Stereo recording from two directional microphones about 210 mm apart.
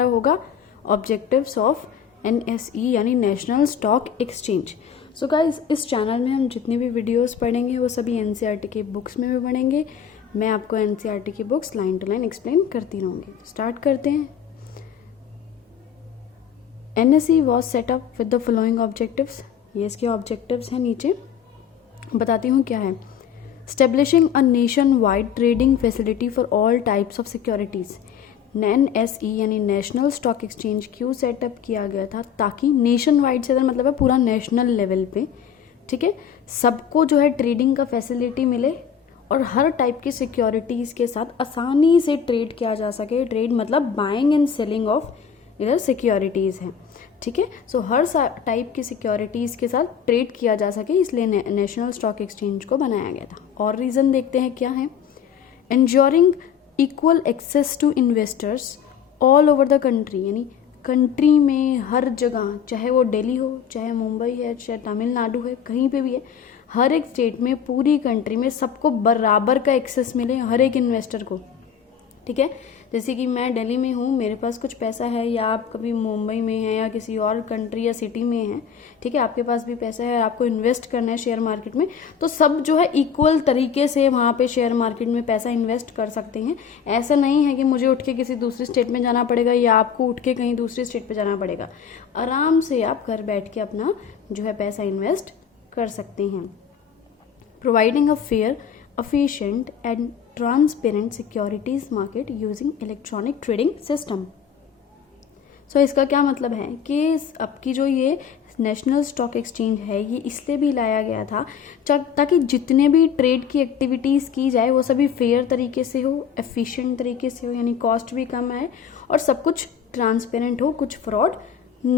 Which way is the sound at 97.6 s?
40° left (ahead or behind).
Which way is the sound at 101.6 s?
35° left (ahead or behind).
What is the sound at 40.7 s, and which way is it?
A woman's voice, 35° left (ahead or behind).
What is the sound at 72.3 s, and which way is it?
A woman's voice, 35° left (ahead or behind).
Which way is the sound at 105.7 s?
40° left (ahead or behind).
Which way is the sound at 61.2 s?
40° left (ahead or behind).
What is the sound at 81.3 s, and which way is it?
A woman's voice, 35° left (ahead or behind).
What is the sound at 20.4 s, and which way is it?
A woman's voice, 30° left (ahead or behind).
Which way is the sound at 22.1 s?
45° left (ahead or behind).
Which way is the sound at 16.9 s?
40° left (ahead or behind).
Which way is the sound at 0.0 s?
40° left (ahead or behind).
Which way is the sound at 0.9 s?
40° left (ahead or behind).